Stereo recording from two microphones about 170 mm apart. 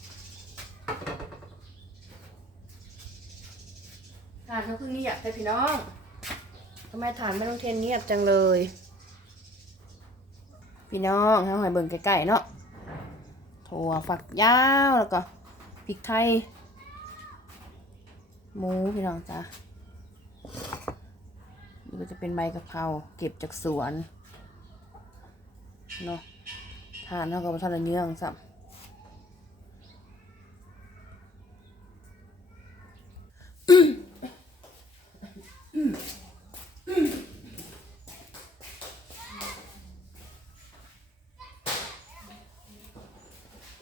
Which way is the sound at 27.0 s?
20° left (ahead or behind).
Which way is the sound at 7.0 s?
25° right (ahead or behind).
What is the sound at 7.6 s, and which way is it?
Speech, 40° right (ahead or behind).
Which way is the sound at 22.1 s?
10° left (ahead or behind).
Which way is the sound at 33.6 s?
25° left (ahead or behind).